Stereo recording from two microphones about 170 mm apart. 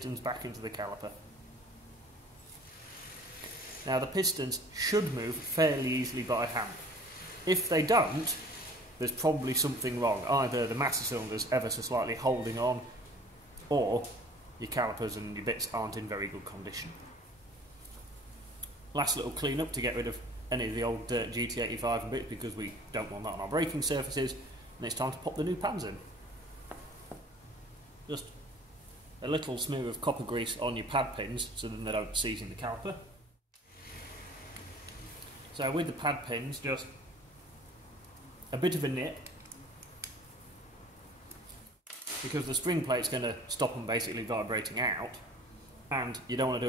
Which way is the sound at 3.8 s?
25° right (ahead or behind).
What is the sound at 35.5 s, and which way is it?
Speech, 25° right (ahead or behind).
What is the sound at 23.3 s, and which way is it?
Speech, 25° right (ahead or behind).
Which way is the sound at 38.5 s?
25° right (ahead or behind).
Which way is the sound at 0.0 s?
25° right (ahead or behind).